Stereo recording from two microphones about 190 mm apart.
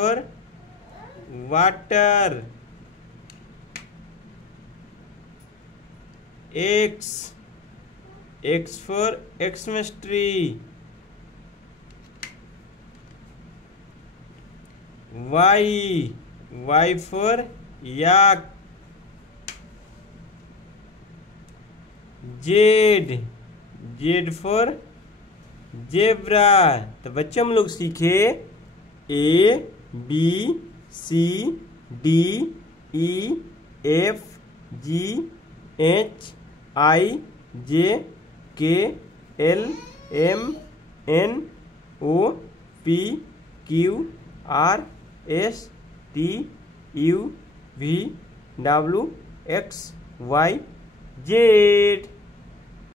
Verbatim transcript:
water. X, X for Xmas tree. Y, Y for yak. Z, Z for zebra. तो बच्चे हम लोग सीखे A B C D E F G H I जे के L M N O P Q R S T U V W x Y Z.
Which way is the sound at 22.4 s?
35° left (ahead or behind).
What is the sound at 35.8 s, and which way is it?
Speech, 25° left (ahead or behind).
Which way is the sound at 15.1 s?
40° left (ahead or behind).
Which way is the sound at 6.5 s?
40° left (ahead or behind).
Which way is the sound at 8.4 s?
35° left (ahead or behind).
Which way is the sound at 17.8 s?
35° left (ahead or behind).